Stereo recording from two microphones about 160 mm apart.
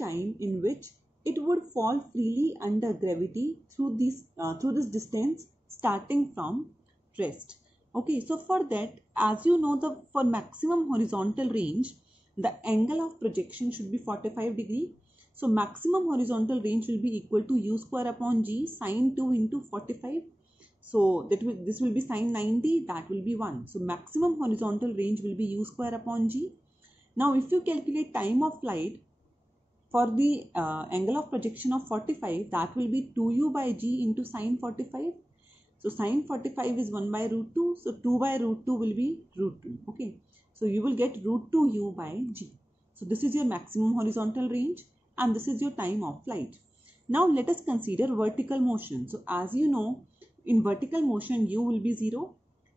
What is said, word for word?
time in which it would fall freely under gravity through this uh, through this distance starting from rest. Okay, so for that, as you know, the for maximum horizontal range, the angle of projection should be forty-five degree. So maximum horizontal range will be equal to u square upon g sine two into forty-five. So that will this will be sine ninety, that will be one. So maximum horizontal range will be u square upon g. Now if you calculate time of flight for the uh, angle of projection of forty-five, that will be two u by g into sine forty-five. So sine forty-five is one by root two. So two by root two will be root two. Okay. So you will get root two u by g. So this is your maximum horizontal range and this is your time of flight. Now let us consider vertical motion. So as you know, in vertical motion u will be zero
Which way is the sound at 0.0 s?
15° right (ahead or behind).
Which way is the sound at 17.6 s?
10° right (ahead or behind).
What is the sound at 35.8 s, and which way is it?
Speech, 10° right (ahead or behind).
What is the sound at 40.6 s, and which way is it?
Speech, 15° right (ahead or behind).